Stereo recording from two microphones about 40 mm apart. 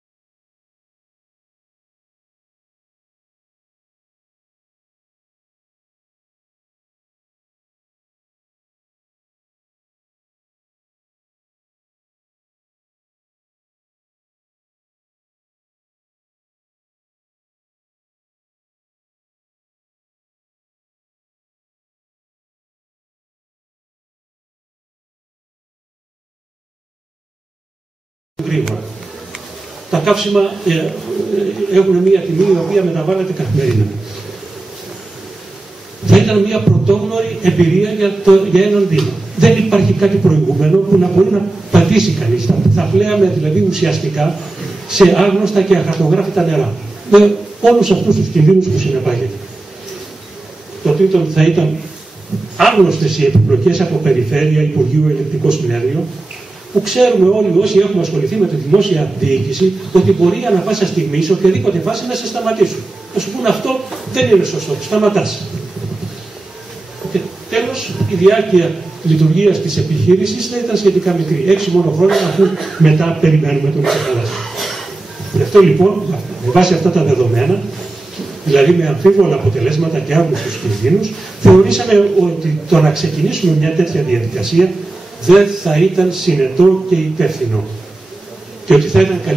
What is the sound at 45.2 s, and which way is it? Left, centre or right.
A man's voice, centre.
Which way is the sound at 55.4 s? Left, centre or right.
Centre.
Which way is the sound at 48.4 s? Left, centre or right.
Centre.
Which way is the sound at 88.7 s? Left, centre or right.
Centre.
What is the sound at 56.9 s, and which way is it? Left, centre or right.
Speech, centre.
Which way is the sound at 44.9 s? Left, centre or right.
Centre.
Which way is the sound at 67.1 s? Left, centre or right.
Centre.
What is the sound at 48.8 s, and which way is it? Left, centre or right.
A man's voice, centre.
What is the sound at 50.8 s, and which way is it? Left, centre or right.
Speech, centre.